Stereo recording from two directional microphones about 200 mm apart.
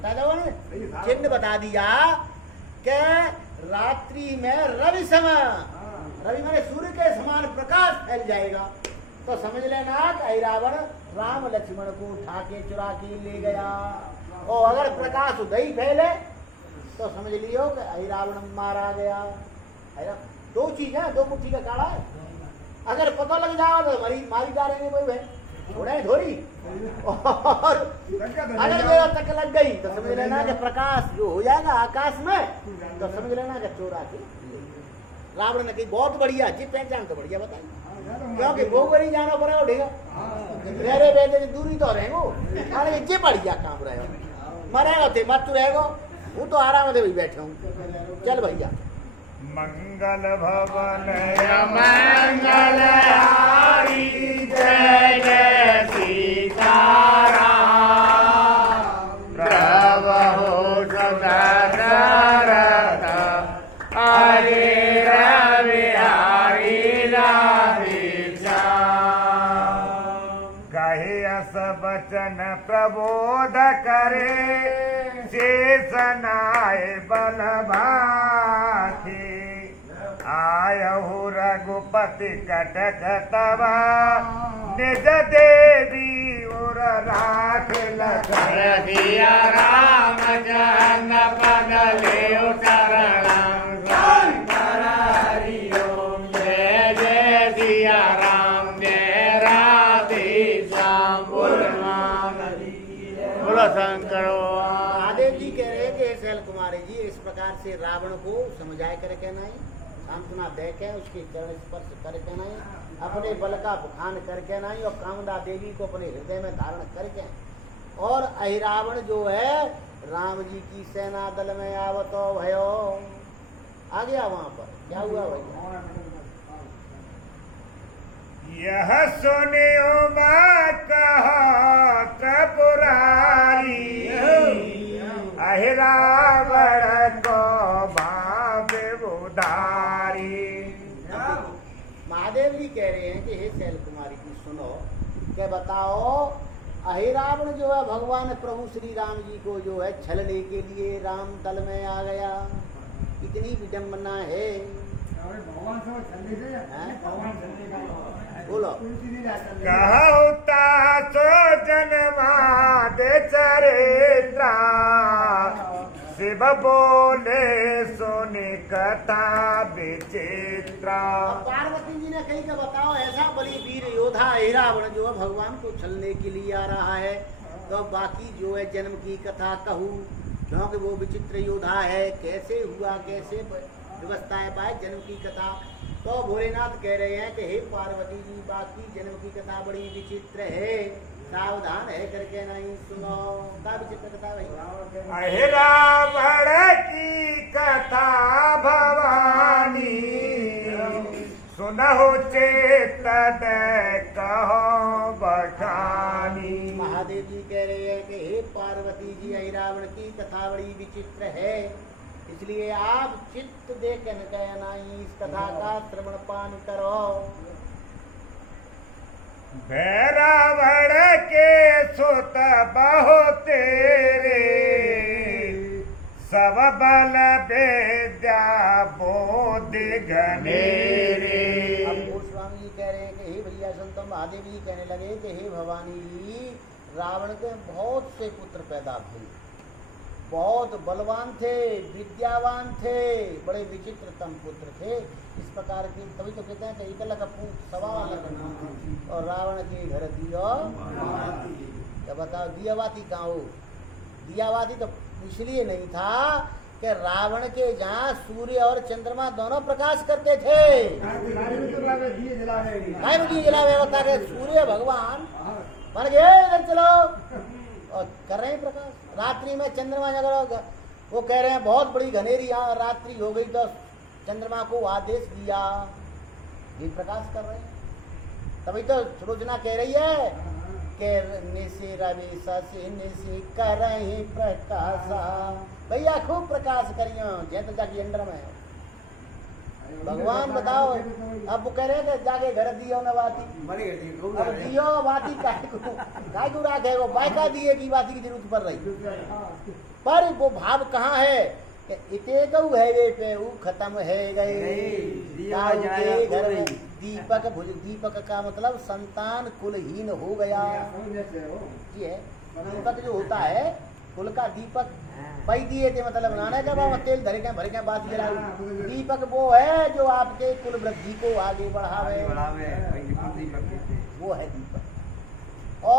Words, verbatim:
चिन्ह बता दिया कि रात्रि में रवि समय, रवि माने सूर्य के समान प्रकाश फैल जाएगा। तो समझ लेना कि रावण राम लक्ष्मण को उठा के चुरा के ले गया। और अगर प्रकाश उदय फैले तो समझ लियो कि रावण मारा गया। दो चीज है, दो मुट्ठी का काढ़ा है। अगर पता लग जाओ तो मरी मारी डालेंगे कोई भाई, थोड़ा धोरी। और अगर जो तक लग गई तो समझ लेना कि प्रकाश जो हो जाएगा आकाश में, तो समझ लेना कि चोरा के रावण ने कही बहुत बढ़िया जी, पहचान तो बढ़िया बताई, क्योंकि वो बड़ी जाना पड़ा उठेगा रहे रहे दूरी तो रहेगो। अरे ये बढ़िया काम रहे मरेगा थे मत तू रहेगो, वो तो आराम से भी बैठे हूँ। चल भैया मंगल भवन मंगल हारी जय जय सीताराम प्रभु सुदर्शन हरे रविहारी लाभी कहे अस बचन प्रबोध करे शेषनाय बल भाखे आयहु रघुपति कटक तब निज देवी उर राख लखिया राम जन पद ले चरण हरि ओम जय जय सिया राम जय राधे श्याम बोल शंकर। महादेव जी कह रहे कि शैल कुमारी जी इस प्रकार से रावण को समझाए कर कहना है, सांत्वना दे के उसके चरण स्पर्श कर कहना है, अपने बल का बुखान कर कहना है और कामदा देवी को अपने हृदय में धारण करके। और अहिरावण जो है राम जी की सेना दल में आवतो भयो आ गया। वहां पर क्या हुआ भैया, यह सुने त्रिपुरारी अहिरावण को भावे उधारी। महादेव जी कह रहे हैं कि हे शैल कुमारी की सुनो, क्या बताओ अहिरावण जो है भगवान प्रभु श्री राम जी को जो है छलने के लिए राम दल में आ गया। इतनी विडम्बना है भगवान बोलो कहता सो जनमाद चरित्रा शिव बोले सोने कथा विचित्रा। पार्वती जी ने कही कि बताओ ऐसा बड़ी वीर योद्धा अहिरावण जो है भगवान को छलने के लिए आ रहा है, तो बाकी जो है जन्म की कथा कहूँ क्योंकि वो विचित्र योद्धा है। कैसे हुआ, कैसे व्यवस्थाएं पाए जन्म की कथा। तो भोलेनाथ कह रहे हैं कि हे पार्वती जी, बाकी जन्म की कथा बड़ी विचित्र है, सावधान है करके नहीं सुनो। का विचित्र कथा भाई? हे रावण की कथा भवानी, सुनहो चेतन कहो बखानी। महादेव जी कह रहे हैं कि हे पार्वती जी, हे रावण की कथा बड़ी विचित्र है, इसलिए आप चित्त देखन कहना इस कथा का श्रवण पान करो। भैरावण के सुत बहु तेरे, सब बल विद्या बोधि घनेरे। अब गोस्वामी जी कह रहे हैं कि हे भैया संतों, महादेव जी कहने लगे कि हे भवानी जी, रावण के बहुत से पुत्र पैदा हुए, बहुत बलवान थे, विद्यावान थे, बड़े विचित्रतम पुत्र थे। इस प्रकार की तभी तो कहते हैं कि एक लख सवा लख और रावण के घर दियो। क्या बताओ, दियावाती कहाँ हो? दियावाती तो इसलिए नहीं था कि रावण के जहाँ सूर्य और चंद्रमा दोनों प्रकाश करते थे। दिए जलावे होता है सूर्य भगवान मन गए इधर चलो और कर रहे हैं प्रकाश। रात्रि में चंद्रमा जगह वो कह रहे हैं बहुत बड़ी घनेरी रात्रि हो गई तो चंद्रमा को आदेश दिया, ये प्रकाश कर रहे हैं। तभी तो सुलोचना कह रही है कि निशि रवि शशि निशि करहि प्रकाशा। भैया खूब प्रकाश करियो जय तो जाके अंडर में भगवान बताओ। अब वो कह रहे हैं कि जाके घर दियो न बाती, अब दियो बाती काय को काय को राखे वो बायका दिए की बाती की जरूरत पड़ रही। पर वो भाव कहाँ है कि इते तो है वे पे वो खत्म है गए घर में दीपक भुज। दीपक का मतलब संतान कुलहीन हो गया जी है। दीपक जो होता है कुल का दीपक पै दिए थे मतलब नाने का बाबा तेल धरे के भरे के बात जला। दीपक वो है जो आपके कुल वृद्धि को आगे बढ़ावे, वो है दीपक।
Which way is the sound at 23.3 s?
25° right (ahead or behind).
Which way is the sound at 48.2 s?
25° right (ahead or behind).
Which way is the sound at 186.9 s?
70° right (ahead or behind).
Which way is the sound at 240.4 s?
20° right (ahead or behind).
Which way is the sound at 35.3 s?
30° right (ahead or behind).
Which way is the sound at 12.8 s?
10° right (ahead or behind).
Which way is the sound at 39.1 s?
40° right (ahead or behind).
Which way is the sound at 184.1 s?
65° right (ahead or behind).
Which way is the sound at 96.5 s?
30° left (ahead or behind).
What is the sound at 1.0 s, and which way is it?
A man's voice, 70° right (ahead or behind).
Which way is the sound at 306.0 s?
20° right (ahead or behind).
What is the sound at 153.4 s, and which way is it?
A man's voice, 25° right (ahead or behind).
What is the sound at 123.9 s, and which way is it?
A man's voice, 20° right (ahead or behind).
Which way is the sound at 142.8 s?
65° right (ahead or behind).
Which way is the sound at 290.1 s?
20° right (ahead or behind).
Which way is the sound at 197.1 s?
20° left (ahead or behind).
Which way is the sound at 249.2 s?
20° right (ahead or behind).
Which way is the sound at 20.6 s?
20° right (ahead or behind).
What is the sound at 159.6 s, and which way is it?
Male singing, 45° left (ahead or behind).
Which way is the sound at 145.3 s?
20° right (ahead or behind).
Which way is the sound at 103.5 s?
Centre (ahead or behind).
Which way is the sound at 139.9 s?
5° left (ahead or behind).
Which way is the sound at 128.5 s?
45° left (ahead or behind).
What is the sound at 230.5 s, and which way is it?
Mantra, 15° left (ahead or behind).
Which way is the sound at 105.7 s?
60° right (ahead or behind).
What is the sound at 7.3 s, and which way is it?
A man's voice, 65° right (ahead or behind).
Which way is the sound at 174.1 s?
60° right (ahead or behind).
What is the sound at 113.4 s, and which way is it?
A man's voice, 20° right (ahead or behind).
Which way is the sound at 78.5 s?
10° right (ahead or behind).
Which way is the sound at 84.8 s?
5° left (ahead or behind).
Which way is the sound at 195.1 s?
15° left (ahead or behind).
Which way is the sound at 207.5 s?
40° right (ahead or behind).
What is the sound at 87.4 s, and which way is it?
A man's voice, 15° left (ahead or behind).